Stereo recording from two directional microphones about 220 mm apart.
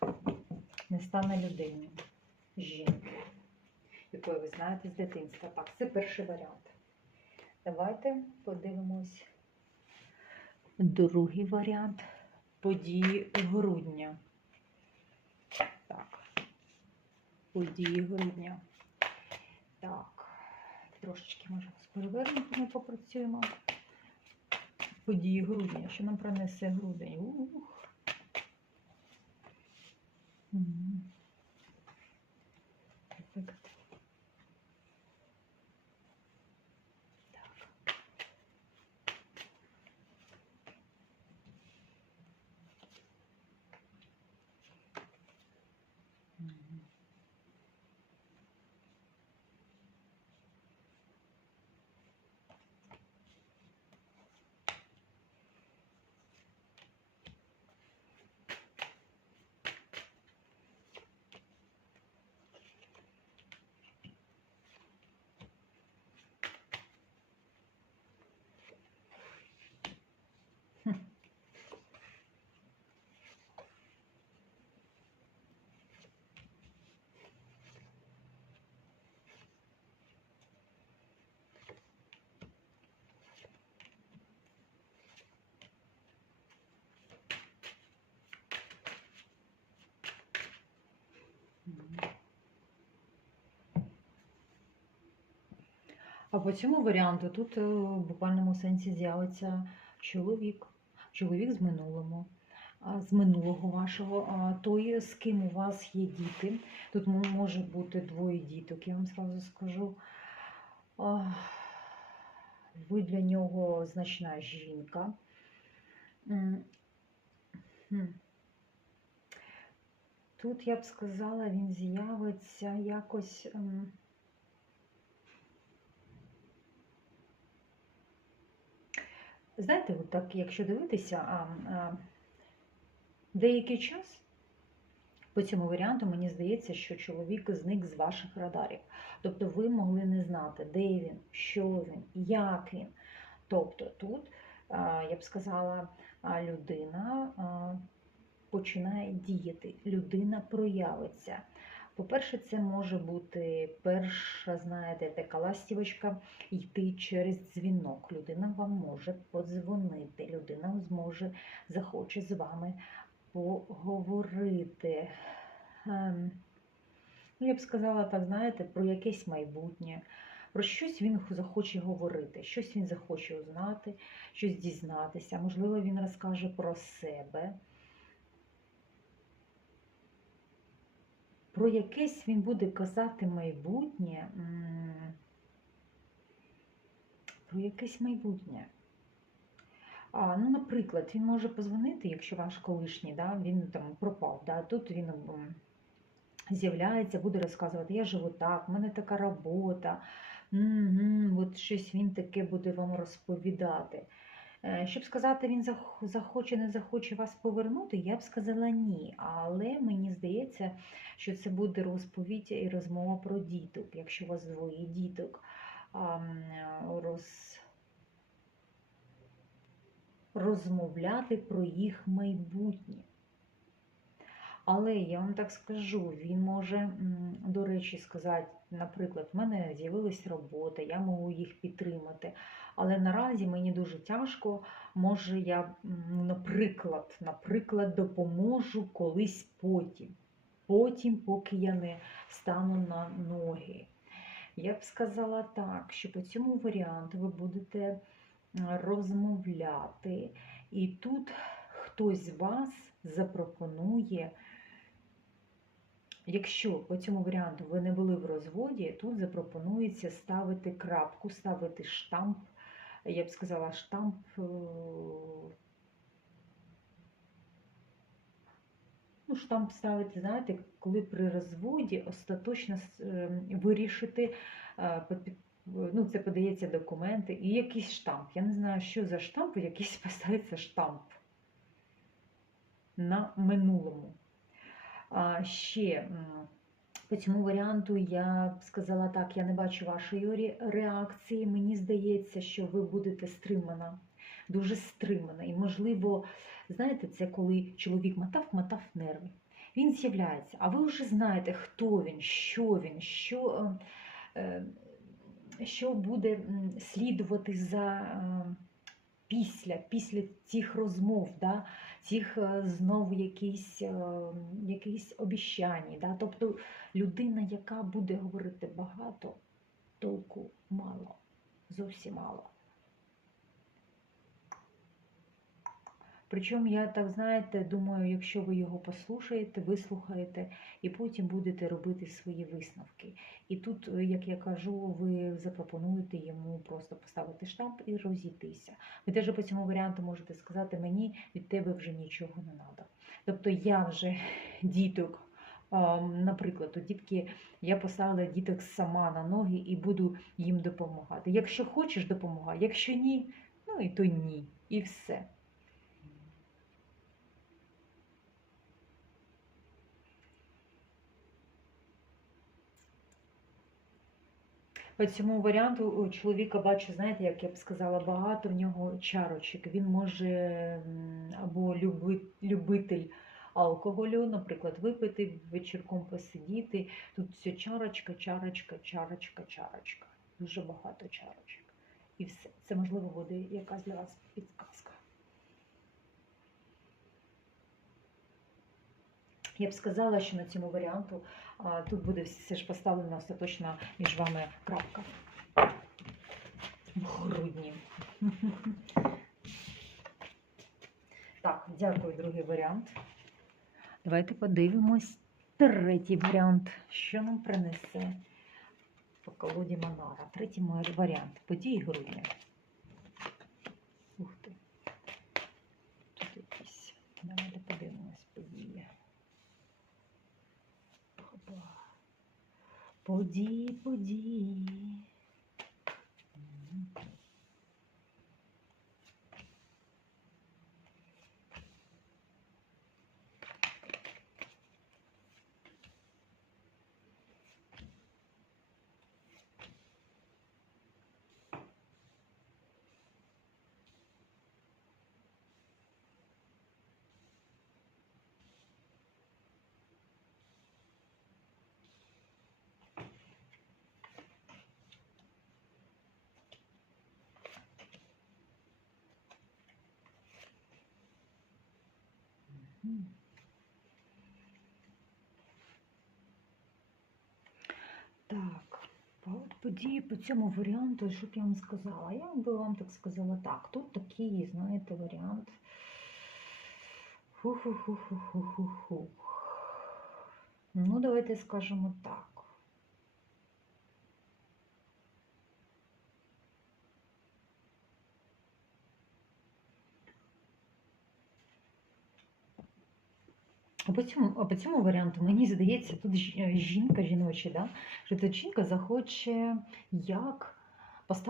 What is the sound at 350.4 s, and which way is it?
A woman's voice, 40° right (ahead or behind).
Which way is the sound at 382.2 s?
35° right (ahead or behind).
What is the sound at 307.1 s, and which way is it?
A woman's voice, 35° right (ahead or behind).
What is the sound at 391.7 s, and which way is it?
Speech, 35° right (ahead or behind).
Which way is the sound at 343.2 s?
40° right (ahead or behind).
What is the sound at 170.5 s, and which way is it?
Speech, 35° right (ahead or behind).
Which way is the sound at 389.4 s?
35° right (ahead or behind).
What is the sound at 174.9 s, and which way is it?
Speech, 35° right (ahead or behind).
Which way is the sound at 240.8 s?
30° right (ahead or behind).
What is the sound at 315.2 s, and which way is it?
Speech, 35° right (ahead or behind).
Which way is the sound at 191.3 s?
35° right (ahead or behind).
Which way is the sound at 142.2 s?
35° right (ahead or behind).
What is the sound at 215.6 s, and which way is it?
Speech, 35° right (ahead or behind).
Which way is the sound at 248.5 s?
35° right (ahead or behind).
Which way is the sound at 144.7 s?
35° right (ahead or behind).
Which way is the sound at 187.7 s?
35° right (ahead or behind).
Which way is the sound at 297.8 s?
40° right (ahead or behind).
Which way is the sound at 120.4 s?
30° right (ahead or behind).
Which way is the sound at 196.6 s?
35° right (ahead or behind).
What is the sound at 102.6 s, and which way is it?
Speech, 35° right (ahead or behind).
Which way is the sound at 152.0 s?
35° right (ahead or behind).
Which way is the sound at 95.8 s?
40° right (ahead or behind).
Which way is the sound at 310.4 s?
30° right (ahead or behind).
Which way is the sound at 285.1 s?
40° right (ahead or behind).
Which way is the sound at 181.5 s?
35° right (ahead or behind).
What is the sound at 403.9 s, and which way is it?
Speech, 45° right (ahead or behind).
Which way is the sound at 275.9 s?
40° right (ahead or behind).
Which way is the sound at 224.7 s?
35° right (ahead or behind).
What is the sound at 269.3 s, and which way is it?
Speech, 35° right (ahead or behind).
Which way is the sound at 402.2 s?
35° right (ahead or behind).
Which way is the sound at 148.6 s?
30° right (ahead or behind).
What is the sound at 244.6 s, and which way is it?
Speech, 35° right (ahead or behind).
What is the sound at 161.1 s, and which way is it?
Speech, 35° right (ahead or behind).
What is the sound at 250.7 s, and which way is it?
Speech, 40° right (ahead or behind).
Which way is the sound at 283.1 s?
40° right (ahead or behind).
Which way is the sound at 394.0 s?
20° right (ahead or behind).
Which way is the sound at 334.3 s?
35° right (ahead or behind).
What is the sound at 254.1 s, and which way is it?
Speech, 40° right (ahead or behind).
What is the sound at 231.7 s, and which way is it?
Speech, 35° right (ahead or behind).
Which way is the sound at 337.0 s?
40° right (ahead or behind).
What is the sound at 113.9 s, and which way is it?
Speech, 30° right (ahead or behind).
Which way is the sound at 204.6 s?
35° right (ahead or behind).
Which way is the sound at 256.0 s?
35° right (ahead or behind).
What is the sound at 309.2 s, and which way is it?
A woman's voice, 35° right (ahead or behind).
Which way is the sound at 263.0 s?
35° right (ahead or behind).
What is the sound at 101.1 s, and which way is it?
Speech, 30° right (ahead or behind).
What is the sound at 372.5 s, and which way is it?
Speech, 30° right (ahead or behind).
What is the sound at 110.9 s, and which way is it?
Speech, 35° right (ahead or behind).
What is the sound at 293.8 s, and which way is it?
A woman's voice, 40° right (ahead or behind).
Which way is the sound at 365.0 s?
35° right (ahead or behind).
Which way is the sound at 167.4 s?
35° right (ahead or behind).